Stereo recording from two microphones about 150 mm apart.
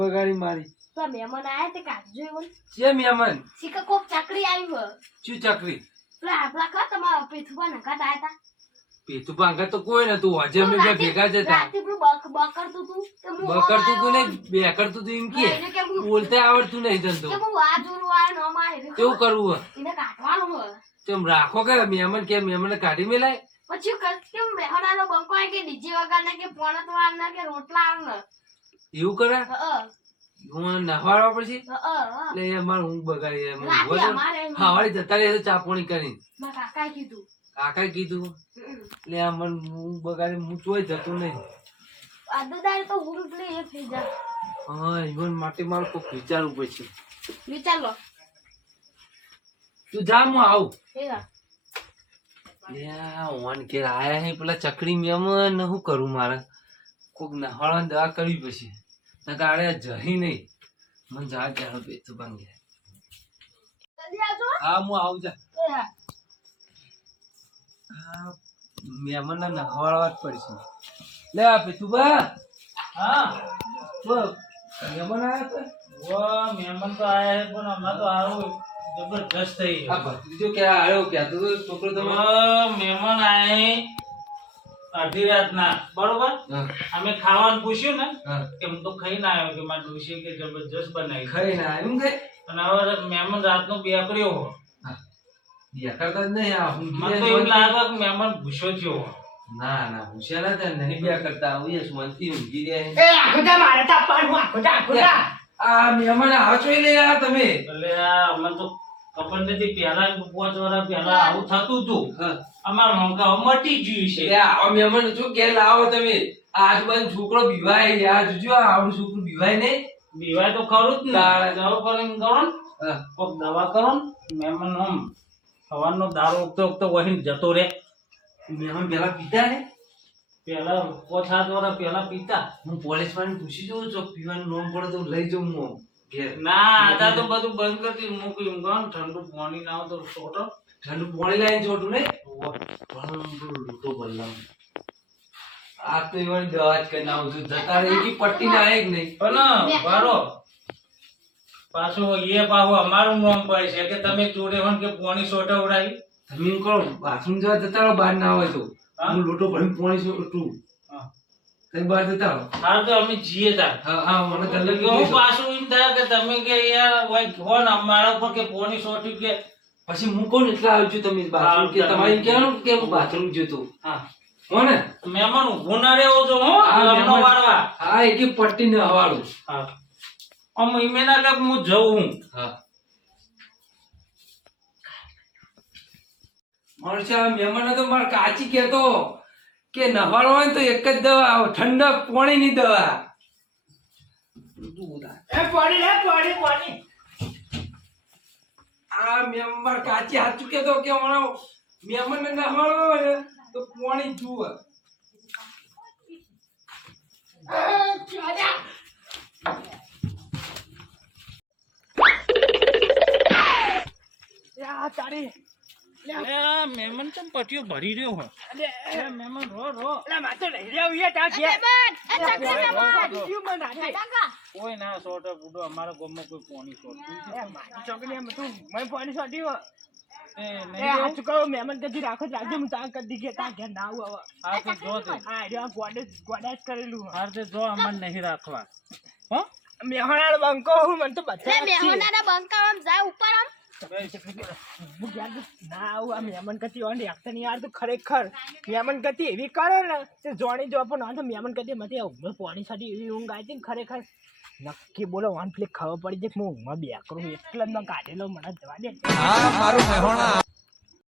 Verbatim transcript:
બગાડી મારી તો મહેમાન આયા તે કાઢજો એવું છે મહેમાન શીકા કોક ચકરી આવી હો ચુ ચકરી પેલા આપલા કા તમારા પેથુબા નકા આયા પેથુબા અંગા તો કોઈ નતું હજે મે બે ભેગા જતા રાતે પેલું બક બકરતું તું કે હું બકરતું તું ને બેકરતું તું એમ કે બોલતે આવડતું નહીં ધંધો કે હું આ જોરું આ ન મારે કેવું કરવું એને કાઢવાનું હો તેમ રાખો કે મહેમાન કે મહેમાન કાઢી મેલાય પછી કેમ મહેમાનનો બંકો આય કે ડીજે વગાડને કે પોણતવાર ને કે રોટલા આવને એવું કરે હા હું નહાવા પછી લે અમાર હું બગાડી એમ હા વાળી જતા રે તો ચાપોણી કરી મા કાકા કીધું કાકા કીધું લે મન હું બગાડી હું તોય જતો નહીં આદદાર તો હું એટલે એ થઈ જા હા ઈવન માટે માર કો વિચારવું પડશે વિચાર લો તું જા હું આવ એ લે ઓન કે આયા હે પેલા ચકડી મેમન હું કરું મારે કોક નહાળા દવા કરવી પછી ના કાળે જહી નહીં મન જા જાણો પેતું ભાંગે જલ્દી આવજો હા હું આવ જા હા હા મેમન ના નહાળવા જ પડશે લે આ પેતુબા હા તો મેમન આયા તો ઓ મેમન તો આયા હે પણ અમાર તો આરો જબરદસ્ત થઈ આ ભત્રીજો કે આયો કે તો છોકરો તમે મહેમાન આયા અડધી રાત ના બરોબર અમે ખાવાનું પૂછ્યું ને કે હું તો ખાઈને આવ્યો કે માર ડોશી કે જબરદસ્ત બનાવી ખાઈને આવ્યું કે અને હવે મહેમાન રાત નો બેકર્યો હો બેકર તો નહીં આ હું મને તો એવું લાગે કે મહેમાન ભૂસો થયો ના ના ભૂસ્યા ના નહીં બેકર કરતા આવીએ સુમંતી ઊંઘી રહ્યા એ આખોટા મારે તા પાડું આખોટા આખોટા આ મહેમાન આવો જોઈ લે યાર તમે એટલે આ અમને તો ખબર નથી પહેલા પાંચ વર્ષ પહેલા આવું થતું હતું અમાર હોંકા મટી ગયું છે આ મહેમાન જો કે લાવો તમે આજુબાજુ છોકરો બીવાય યાર જોજો આવડું છોકરું બીવાય ને બીવાય તો ખરું જ ને જાવ કરીને કરો ને કોક દવા કરો ને મહેમાન આમ સવારનો દારૂ ઉગતો ઉગતો વહીને જતો રે મહેમાન પેલા પીતા ને પેલા પાંચ સાત વર્ષ પેલા પીતા હું પોલીસ વાળાને પૂછી જોઉં છું પીવાનું નોમ પડે તો લઈ જાઉં હું ના આતા તો બધું બંધ કરી મૂકી ઊંઘાન ઠંડુ પાણી ના તો છોટો ઠંડુ પાણી લાઈન છોટું ને પણ લૂટો બદલાવ આ તો એવાની દવા જ કરી નાખું છું જતા રહી કે પટ્ટી ના આવે કે નહીં પણ બારો પાછો એ પાછો અમારું નામ પડે છે કે તમે ચોરે હોન કે પાણી છોટો ઉડાવી તમે કહો બાથરૂમ જવા જતા રહો બહાર ના હોય તો હું લૂટો ભરીને પાણી છોટું કઈ બાર જતા હા તો અમે જીએ તા હા હા મને કલર હું પાછું એમ થાય કે તમે કે યાર ઓય કોણ અમારા પર કે પોણી સોટી કે પછી હું કોણ એટલા આવજો તમે બાથરૂમ કે તમારે કહેવાનું કે હું બાથરૂમ જતો હા કોને મહેમાન ઊભો ના રહેવો જો હો લમનો વાળવા હા એક પટ્ટી ને હવાળું હા અમ ઈમેના કે હું જઉં હા મરચા મહેમાન તો માર કાચી કેતો કે નહાળો હોય તો એક જ દવા ઠંડક પાણીની દવા એ પાણી લે પાણી પાણી આ મેમ્બર કાચી હાથ ચૂકે તો કે મને મહેમાન ને નહાળો હોય તો પાણી જુએ યા તારી મહેમાન ચમ પટિયો ભરી રહ્યો હો અલે મહેમાન રો રો એટલે માં તો લઈ રહ્યો યે તા છે કોઈ ના સોટો બુડો અમારા ગામમાં કોઈ પાણી સોટતું છે મારી છોકરી એમ તું મેં પાણી સોટ્યું એ નહીં આ ચુકો મહેમાન કદી રાખો રાખજો હું તા કરી દીકે તા ઘર ના આવ હા તો જો દે હા જો ગોડે ગોડે કરેલું હાર તે જો અમન નહીં રાખવા હો મેહોણાનો બંકો હું મને તો બધા મેહોણાના બંકા આમ જાય ઉપર આમ ના આવું આ મહેમાન કતી ઓન રાખતા નહીં યાર તો ખરેખર મહેમાન કતી એવી કરે ને તે જોણી જો પણ ના તો મહેમાન કતી મતે ઊંઘ પાણી સાડી એવી ઊંઘ આવી ને ખરેખર નક્કી બોલો વન ફ્લિક ખબર પડી જાય હું ઊંઘમાં બે કરું એટલે જ કાઢેલો મને જવા દે હા મારું મહેણા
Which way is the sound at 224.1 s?
35° right (ahead or behind).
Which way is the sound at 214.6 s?
15° right (ahead or behind).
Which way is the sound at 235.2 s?
10° right (ahead or behind).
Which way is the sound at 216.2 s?
85° right.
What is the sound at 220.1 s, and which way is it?
Speech, 10° right (ahead or behind).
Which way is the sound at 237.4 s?
15° right (ahead or behind).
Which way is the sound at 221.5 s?
90° right.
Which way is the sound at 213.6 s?
Centre (ahead or behind).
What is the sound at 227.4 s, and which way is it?
Speech, 10° right (ahead or behind).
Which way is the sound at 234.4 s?
40° right (ahead or behind).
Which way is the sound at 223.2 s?
10° right (ahead or behind).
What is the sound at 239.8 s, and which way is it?
Speech, 10° right (ahead or behind).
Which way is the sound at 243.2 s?
90° right.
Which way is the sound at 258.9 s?
Centre (ahead or behind).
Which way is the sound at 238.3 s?
30° right (ahead or behind).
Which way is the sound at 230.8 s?
10° right (ahead or behind).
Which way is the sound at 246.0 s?
30° right (ahead or behind).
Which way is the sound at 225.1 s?
15° right (ahead or behind).